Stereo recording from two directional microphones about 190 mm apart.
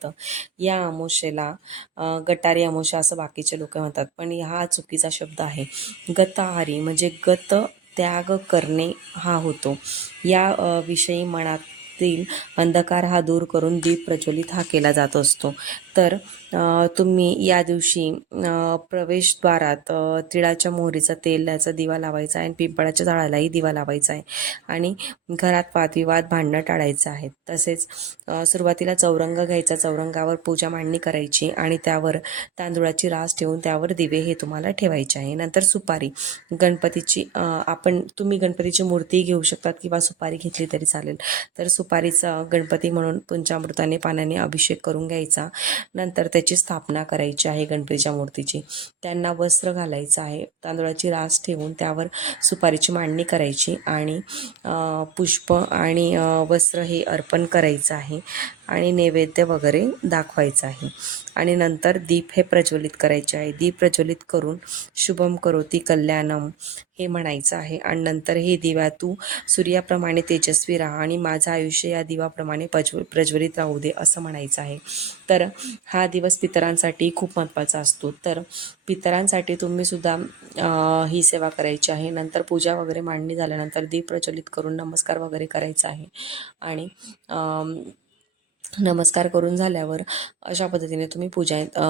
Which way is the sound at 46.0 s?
45° right (ahead or behind).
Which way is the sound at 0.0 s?
35° right (ahead or behind).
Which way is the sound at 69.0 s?
45° right (ahead or behind).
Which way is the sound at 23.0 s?
45° right (ahead or behind).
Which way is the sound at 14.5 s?
45° right (ahead or behind).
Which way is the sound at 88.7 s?
35° right (ahead or behind).